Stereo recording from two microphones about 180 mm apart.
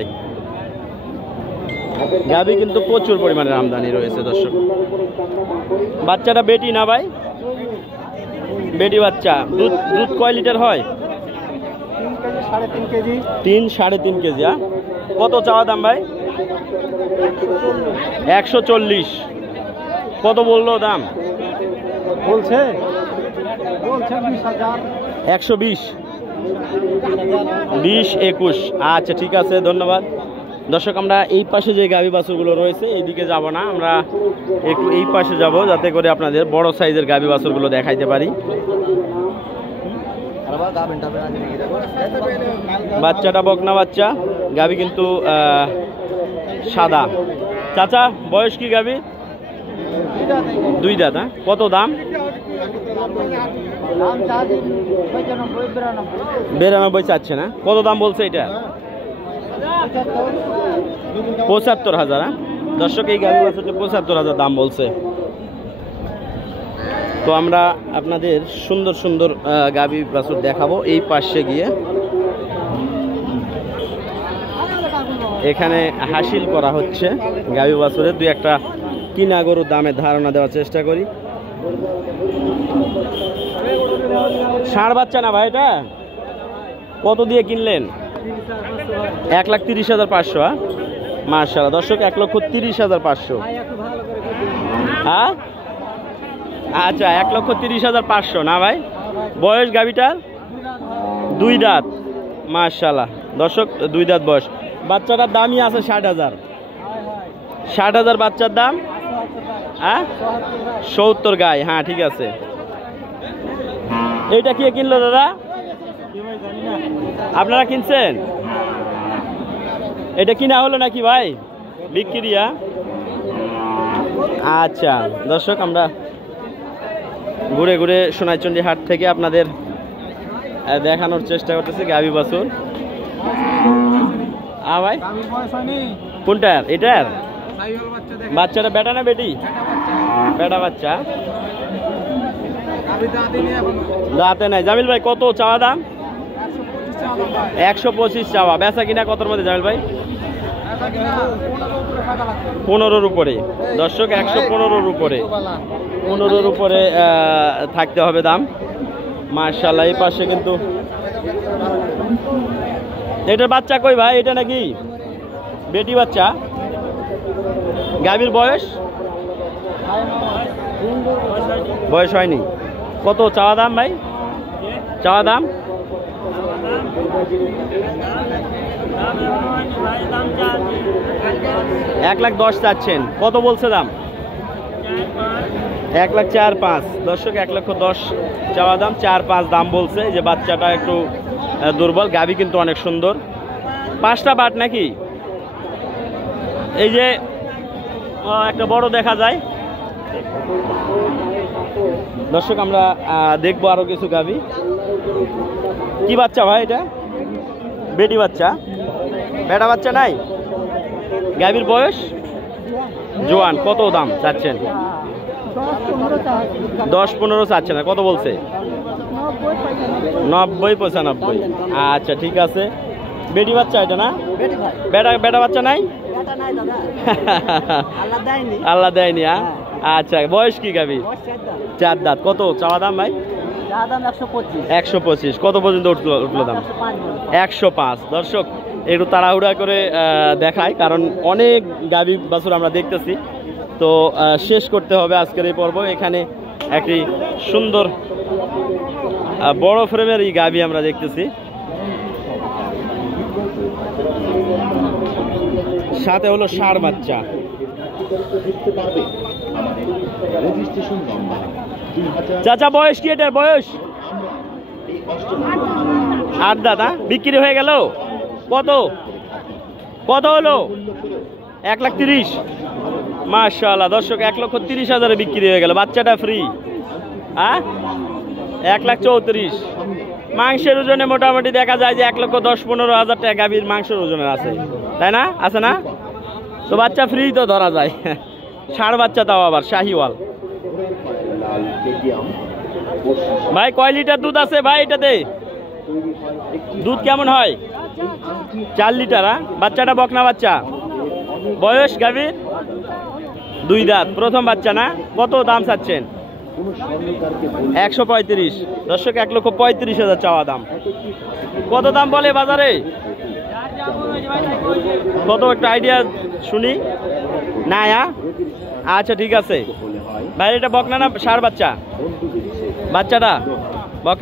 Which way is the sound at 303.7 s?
Centre (ahead or behind).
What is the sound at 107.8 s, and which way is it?
Speech, centre (ahead or behind).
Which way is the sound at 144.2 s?
15° left (ahead or behind).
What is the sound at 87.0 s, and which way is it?
A man's voice, 20° right (ahead or behind).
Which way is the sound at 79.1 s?
30° right (ahead or behind).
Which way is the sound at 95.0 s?
15° left (ahead or behind).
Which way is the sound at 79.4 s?
50° right (ahead or behind).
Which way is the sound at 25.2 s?
30° right (ahead or behind).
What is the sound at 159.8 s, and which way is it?
Speech, 20° right (ahead or behind).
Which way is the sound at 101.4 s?
10° right (ahead or behind).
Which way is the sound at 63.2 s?
15° right (ahead or behind).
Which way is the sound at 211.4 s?
Centre (ahead or behind).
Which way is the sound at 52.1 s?
50° left (ahead or behind).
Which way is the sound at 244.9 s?
20° right (ahead or behind).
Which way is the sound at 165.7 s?
15° right (ahead or behind).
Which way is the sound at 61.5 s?
10° left (ahead or behind).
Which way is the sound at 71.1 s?
5° left (ahead or behind).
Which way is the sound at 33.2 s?
10° right (ahead or behind).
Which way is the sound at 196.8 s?
5° left (ahead or behind).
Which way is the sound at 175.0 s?
10° right (ahead or behind).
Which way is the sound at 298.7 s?
10° right (ahead or behind).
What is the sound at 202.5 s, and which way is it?
A man's voice, 25° right (ahead or behind).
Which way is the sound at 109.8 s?
5° right (ahead or behind).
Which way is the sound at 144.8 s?
10° right (ahead or behind).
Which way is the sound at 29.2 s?
20° right (ahead or behind).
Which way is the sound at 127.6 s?
Centre (ahead or behind).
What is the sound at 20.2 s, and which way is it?
A man's voice, centre (ahead or behind).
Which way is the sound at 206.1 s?
10° right (ahead or behind).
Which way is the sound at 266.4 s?
5° right (ahead or behind).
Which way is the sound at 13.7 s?
30° right (ahead or behind).